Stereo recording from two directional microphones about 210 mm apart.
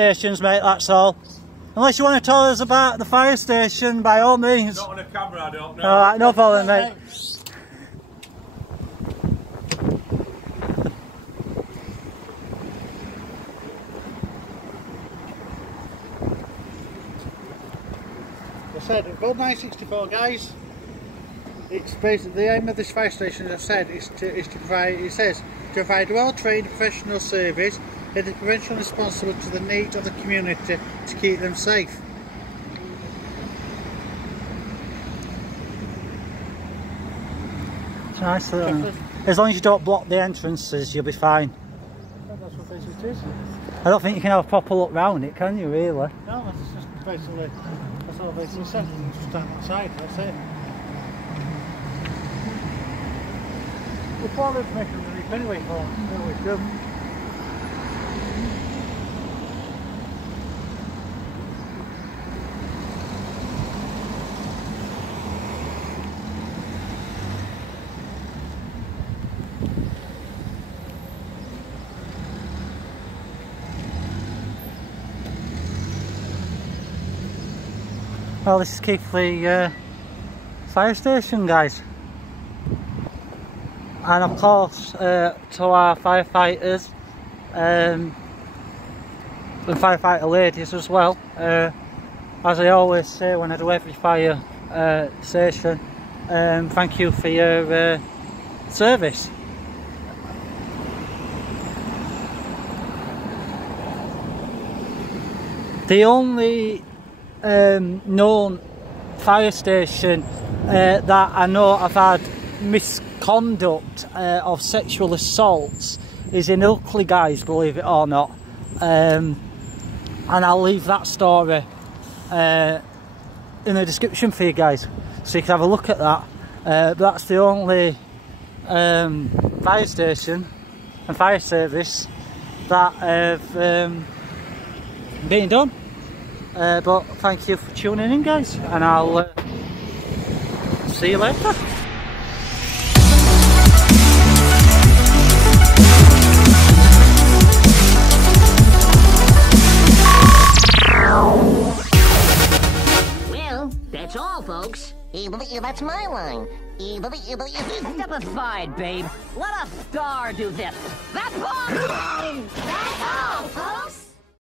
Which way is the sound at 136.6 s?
20° right (ahead or behind).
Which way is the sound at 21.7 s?
45° right (ahead or behind).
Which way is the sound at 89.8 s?
15° left (ahead or behind).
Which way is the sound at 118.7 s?
20° right (ahead or behind).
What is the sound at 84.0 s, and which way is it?
Speech, 15° left (ahead or behind).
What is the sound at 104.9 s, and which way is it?
Vehicle, 45° left (ahead or behind).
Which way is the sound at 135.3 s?
30° right (ahead or behind).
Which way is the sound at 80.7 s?
10° right (ahead or behind).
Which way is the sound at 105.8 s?
5° right (ahead or behind).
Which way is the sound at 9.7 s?
40° left (ahead or behind).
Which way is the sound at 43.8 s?
15° right (ahead or behind).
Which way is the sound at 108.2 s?
Centre (ahead or behind).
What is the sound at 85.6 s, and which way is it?
Speech, 5° right (ahead or behind).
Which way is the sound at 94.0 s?
Centre (ahead or behind).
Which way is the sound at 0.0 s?
20° right (ahead or behind).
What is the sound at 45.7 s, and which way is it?
Speech, 10° left (ahead or behind).